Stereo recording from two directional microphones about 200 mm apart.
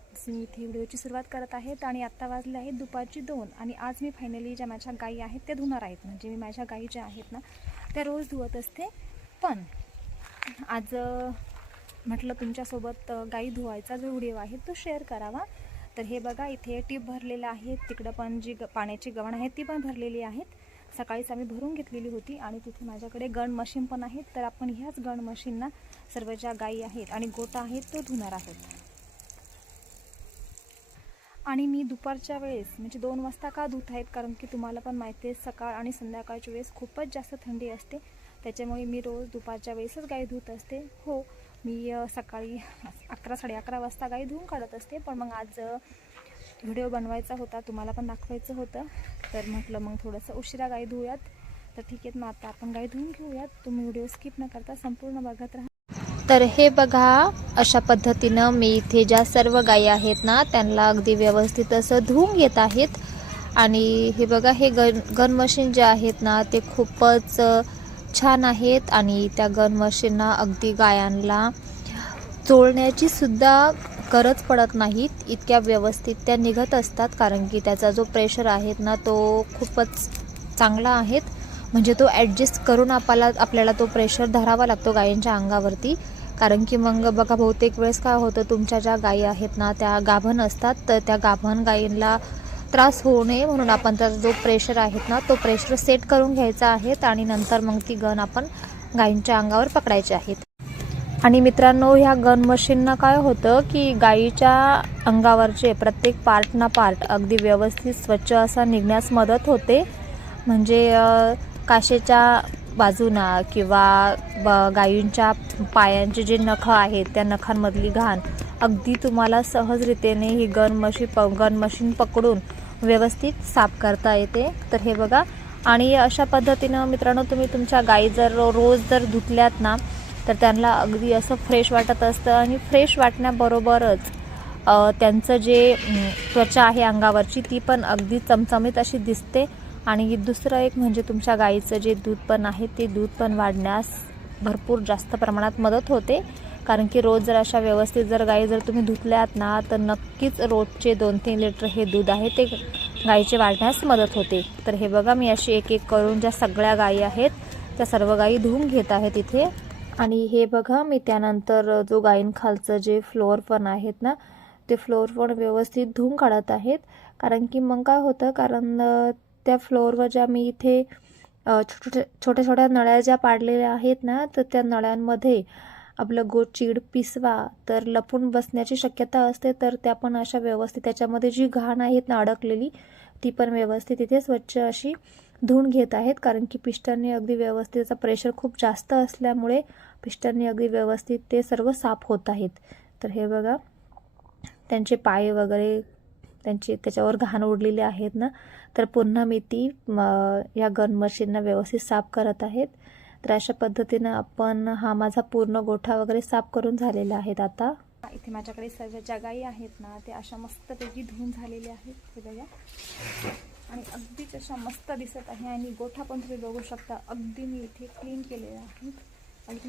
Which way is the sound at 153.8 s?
10° right (ahead or behind).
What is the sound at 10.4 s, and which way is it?
Speech, centre (ahead or behind).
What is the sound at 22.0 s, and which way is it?
Speech, centre (ahead or behind).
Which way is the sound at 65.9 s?
20° right (ahead or behind).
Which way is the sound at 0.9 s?
Centre (ahead or behind).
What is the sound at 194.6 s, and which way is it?
Speech, 10° right (ahead or behind).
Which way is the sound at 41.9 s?
5° right (ahead or behind).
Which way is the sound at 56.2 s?
20° right (ahead or behind).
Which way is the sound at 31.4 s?
Centre (ahead or behind).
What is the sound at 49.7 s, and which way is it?
Speech, 5° right (ahead or behind).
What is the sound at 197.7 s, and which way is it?
A woman's voice, 10° right (ahead or behind).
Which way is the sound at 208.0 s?
Centre (ahead or behind).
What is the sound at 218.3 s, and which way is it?
A woman's voice, 10° right (ahead or behind).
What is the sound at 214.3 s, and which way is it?
A woman's voice, 10° right (ahead or behind).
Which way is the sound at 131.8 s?
10° right (ahead or behind).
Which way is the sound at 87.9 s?
15° right (ahead or behind).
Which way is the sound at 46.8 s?
Centre (ahead or behind).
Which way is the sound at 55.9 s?
Centre (ahead or behind).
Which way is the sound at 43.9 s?
Centre (ahead or behind).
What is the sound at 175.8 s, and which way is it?
Speech, 15° right (ahead or behind).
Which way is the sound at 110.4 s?
15° right (ahead or behind).